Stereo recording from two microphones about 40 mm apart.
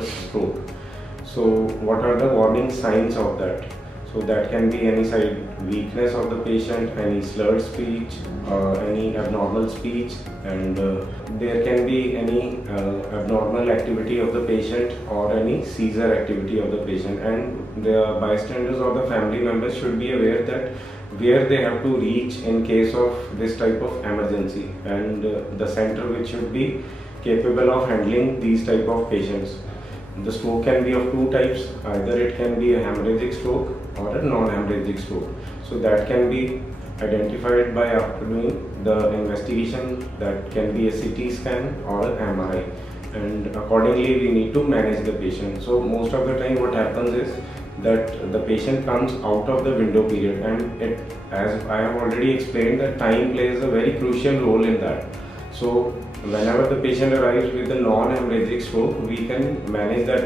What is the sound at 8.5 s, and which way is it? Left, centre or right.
Music, left.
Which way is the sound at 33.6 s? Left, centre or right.
Left.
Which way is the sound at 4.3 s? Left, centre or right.
Centre.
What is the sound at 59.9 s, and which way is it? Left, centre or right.
A man's voice, centre.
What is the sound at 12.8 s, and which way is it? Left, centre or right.
A man's voice, centre.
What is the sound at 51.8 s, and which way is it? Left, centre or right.
A man's voice, left.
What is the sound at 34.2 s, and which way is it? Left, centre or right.
A man's voice, left.